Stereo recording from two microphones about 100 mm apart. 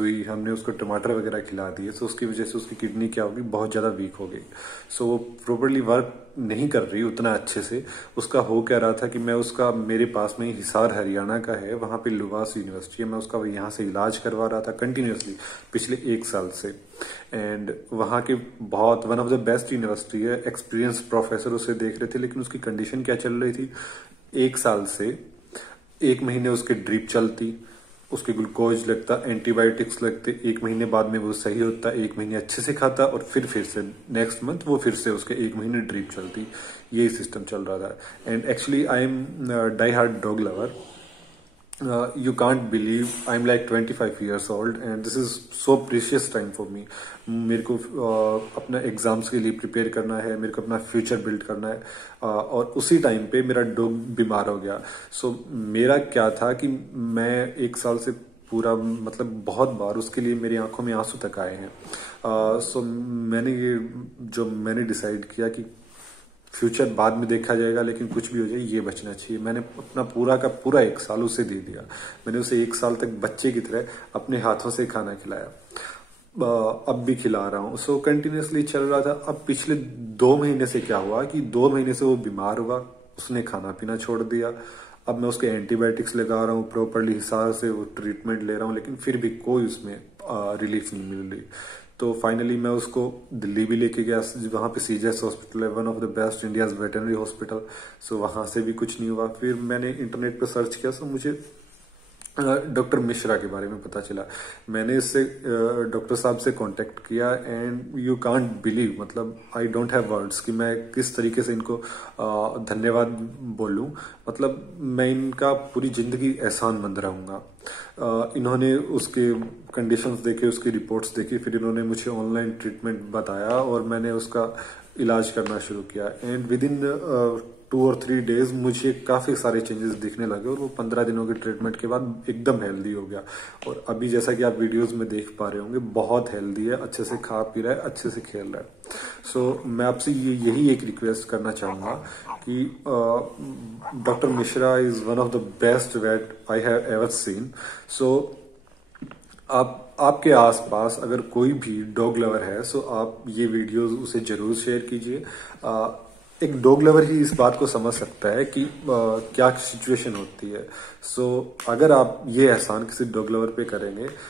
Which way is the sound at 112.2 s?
25° left (ahead or behind).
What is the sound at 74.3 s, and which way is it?
Speech, 50° left (ahead or behind).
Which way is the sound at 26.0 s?
40° left (ahead or behind).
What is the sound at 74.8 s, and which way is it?
Speech, 35° left (ahead or behind).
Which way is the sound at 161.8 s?
35° left (ahead or behind).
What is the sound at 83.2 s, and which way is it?
Speech, 35° left (ahead or behind).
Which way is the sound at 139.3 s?
10° left (ahead or behind).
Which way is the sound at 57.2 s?
40° left (ahead or behind).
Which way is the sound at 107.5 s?
40° left (ahead or behind).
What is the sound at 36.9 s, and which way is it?
Speech, 55° left (ahead or behind).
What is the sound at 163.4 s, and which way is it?
Speech, 45° left (ahead or behind).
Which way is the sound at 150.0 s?
35° left (ahead or behind).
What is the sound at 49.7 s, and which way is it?
A man's voice, 45° left (ahead or behind).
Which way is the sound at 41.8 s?
25° left (ahead or behind).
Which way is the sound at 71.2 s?
45° left (ahead or behind).